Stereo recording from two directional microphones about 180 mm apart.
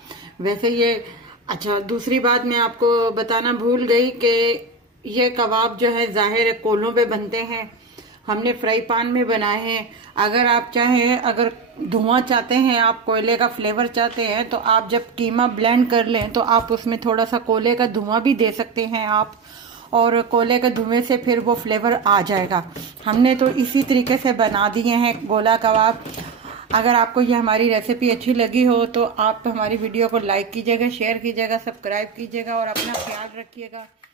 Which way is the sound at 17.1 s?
25° right (ahead or behind).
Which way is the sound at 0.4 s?
25° right (ahead or behind).